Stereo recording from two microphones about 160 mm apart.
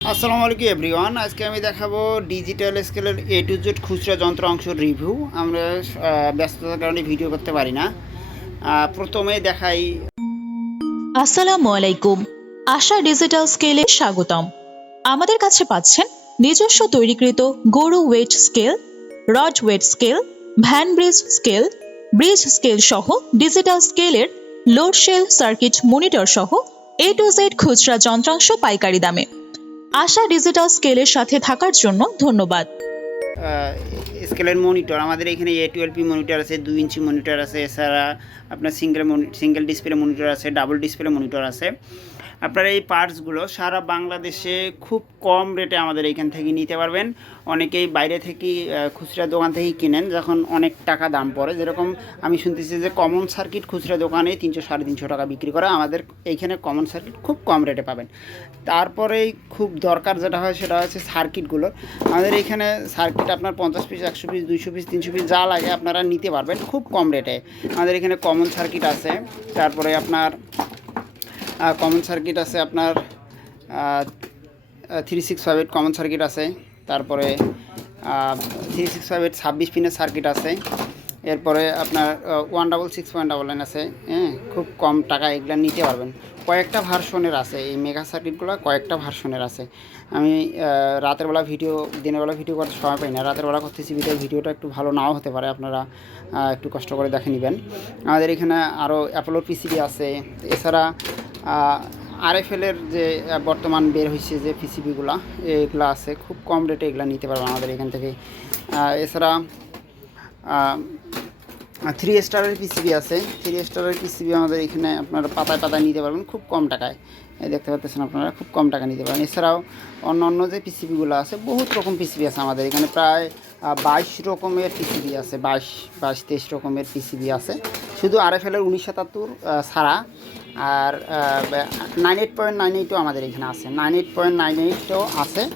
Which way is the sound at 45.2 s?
5° right (ahead or behind).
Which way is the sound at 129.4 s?
10° right (ahead or behind).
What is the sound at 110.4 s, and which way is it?
Speech, 10° right (ahead or behind).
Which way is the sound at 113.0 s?
15° right (ahead or behind).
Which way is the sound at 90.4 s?
5° right (ahead or behind).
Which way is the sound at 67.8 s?
5° right (ahead or behind).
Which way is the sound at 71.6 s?
10° right (ahead or behind).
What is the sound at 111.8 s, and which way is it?
Speech, 20° right (ahead or behind).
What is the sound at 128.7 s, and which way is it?
Speech, 25° right (ahead or behind).